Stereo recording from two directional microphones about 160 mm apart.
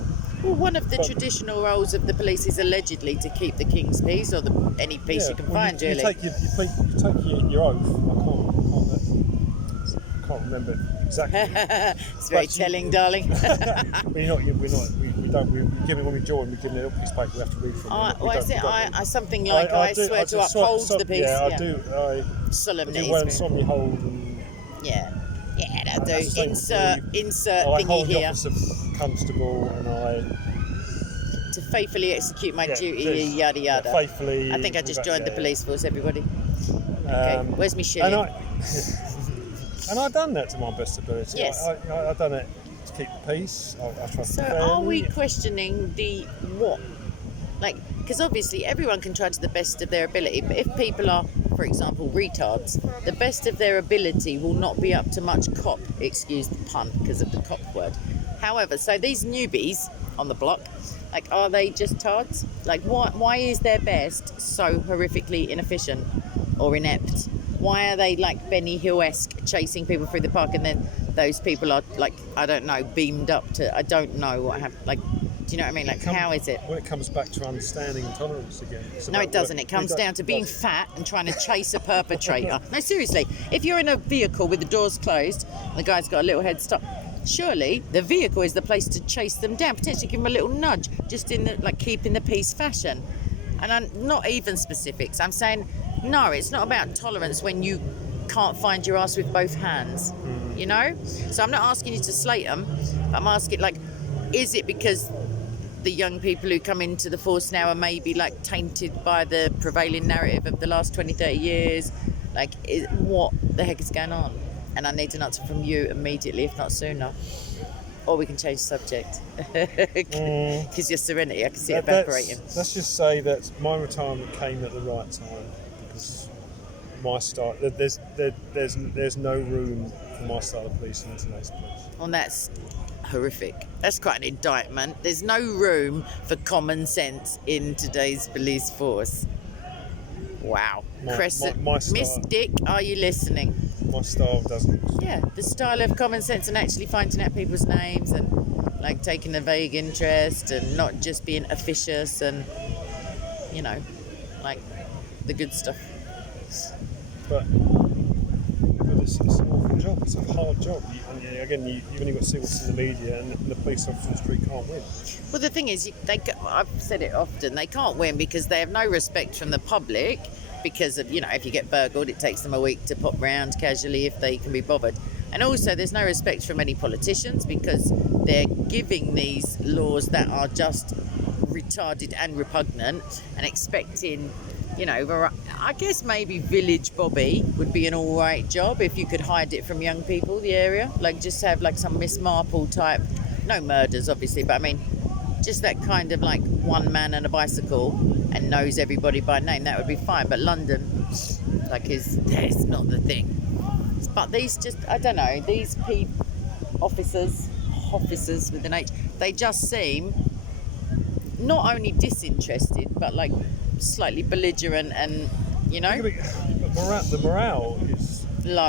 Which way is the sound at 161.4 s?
25° right (ahead or behind).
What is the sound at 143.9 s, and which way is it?
Speech, 25° right (ahead or behind).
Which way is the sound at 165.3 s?
55° left (ahead or behind).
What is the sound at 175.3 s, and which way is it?
Speech, 55° left (ahead or behind).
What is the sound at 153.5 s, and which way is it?
Speech, 60° left (ahead or behind).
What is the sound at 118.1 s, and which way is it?
Speech, 55° left (ahead or behind).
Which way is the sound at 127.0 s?
25° right (ahead or behind).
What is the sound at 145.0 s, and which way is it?
Speech, 55° left (ahead or behind).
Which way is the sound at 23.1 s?
25° right (ahead or behind).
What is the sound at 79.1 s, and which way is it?
Speech, 55° left (ahead or behind).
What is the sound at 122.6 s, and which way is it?
Speech, 20° right (ahead or behind).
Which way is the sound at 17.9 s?
45° left (ahead or behind).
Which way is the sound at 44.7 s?
45° left (ahead or behind).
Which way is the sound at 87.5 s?
55° left (ahead or behind).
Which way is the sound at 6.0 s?
25° right (ahead or behind).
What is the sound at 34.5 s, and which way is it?
Speech, 50° left (ahead or behind).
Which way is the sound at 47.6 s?
50° left (ahead or behind).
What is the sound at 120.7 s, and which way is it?
Speech, 60° left (ahead or behind).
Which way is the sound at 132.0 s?
60° left (ahead or behind).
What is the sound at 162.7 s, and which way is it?
Speech, 25° right (ahead or behind).